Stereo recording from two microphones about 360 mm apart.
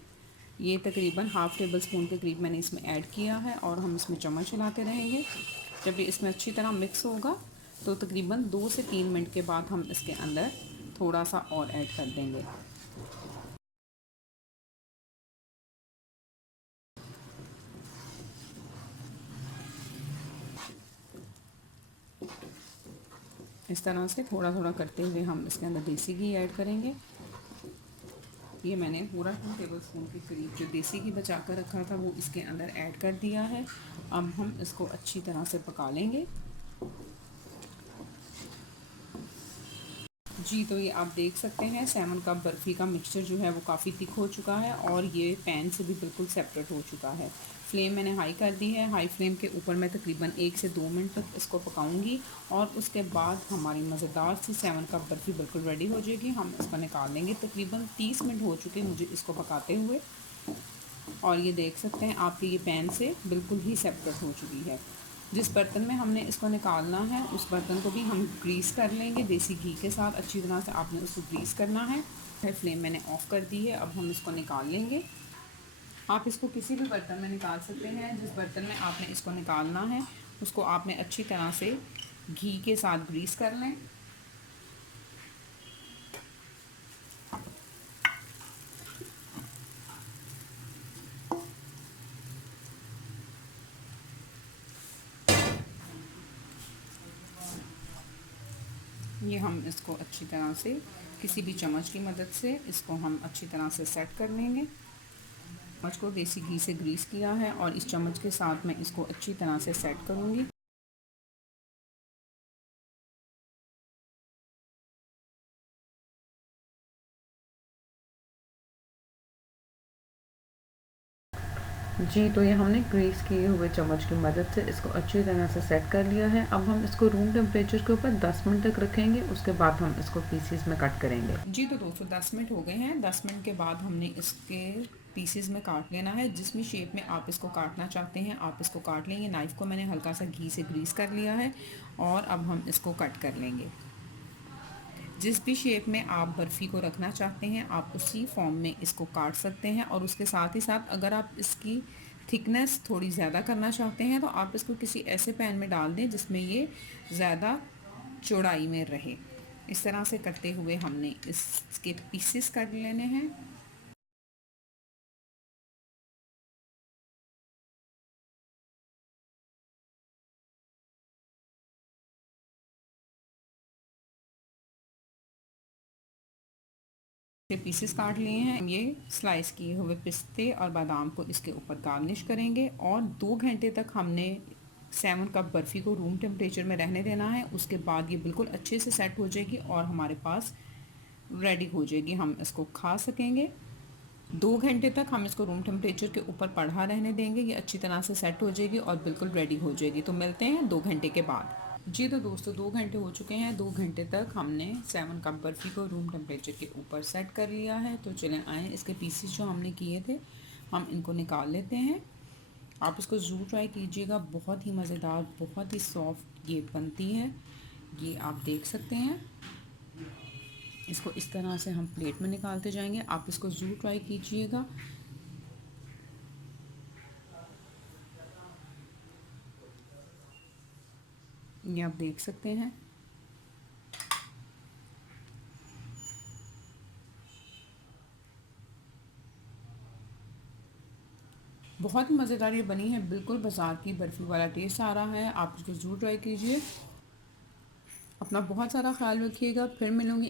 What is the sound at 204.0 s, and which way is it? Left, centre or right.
Speech, left.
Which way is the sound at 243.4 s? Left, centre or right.
Centre.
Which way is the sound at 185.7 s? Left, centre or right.
Left.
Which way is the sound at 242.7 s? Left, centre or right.
Left.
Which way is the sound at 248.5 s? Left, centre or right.
Centre.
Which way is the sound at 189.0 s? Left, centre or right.
Centre.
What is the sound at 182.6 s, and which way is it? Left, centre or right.
Speech, left.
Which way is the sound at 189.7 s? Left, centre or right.
Left.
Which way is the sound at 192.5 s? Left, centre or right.
Left.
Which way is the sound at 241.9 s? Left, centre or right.
Centre.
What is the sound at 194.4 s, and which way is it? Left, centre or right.
A woman's voice, centre.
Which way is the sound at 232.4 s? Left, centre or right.
Centre.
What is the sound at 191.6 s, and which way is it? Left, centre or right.
A woman's voice, centre.